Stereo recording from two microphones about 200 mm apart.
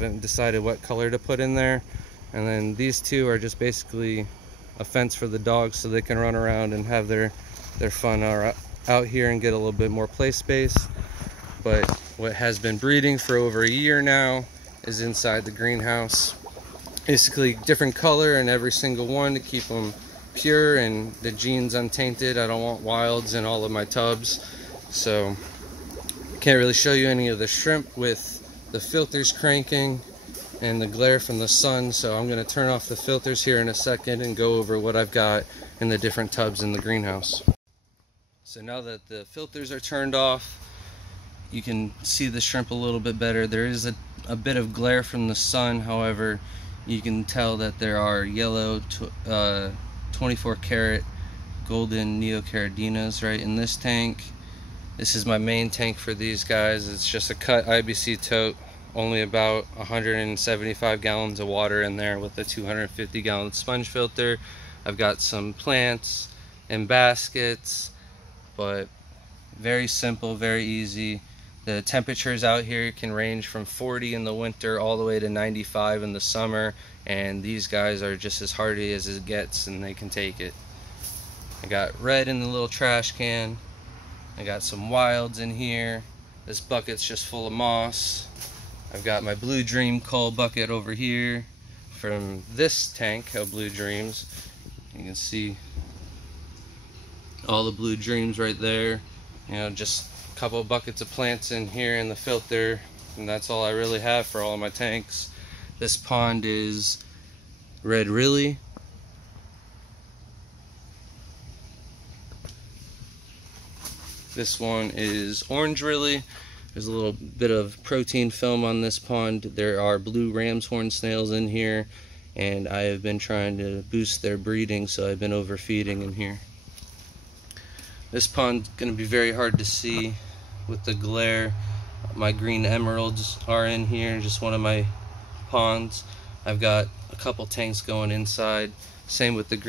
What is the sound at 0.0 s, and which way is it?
Speech, 10° right (ahead or behind).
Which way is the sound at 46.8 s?
Centre (ahead or behind).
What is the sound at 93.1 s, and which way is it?
Speech, 5° left (ahead or behind).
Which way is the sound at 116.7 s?
5° right (ahead or behind).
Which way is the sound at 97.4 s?
5° left (ahead or behind).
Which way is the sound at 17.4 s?
10° left (ahead or behind).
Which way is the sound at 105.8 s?
15° right (ahead or behind).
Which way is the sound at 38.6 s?
5° left (ahead or behind).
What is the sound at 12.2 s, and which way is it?
Speech, 20° left (ahead or behind).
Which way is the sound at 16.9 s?
10° left (ahead or behind).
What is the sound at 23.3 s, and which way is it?
Speech, 10° left (ahead or behind).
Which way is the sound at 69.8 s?
Centre (ahead or behind).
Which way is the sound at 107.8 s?
10° right (ahead or behind).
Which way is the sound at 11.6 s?
5° left (ahead or behind).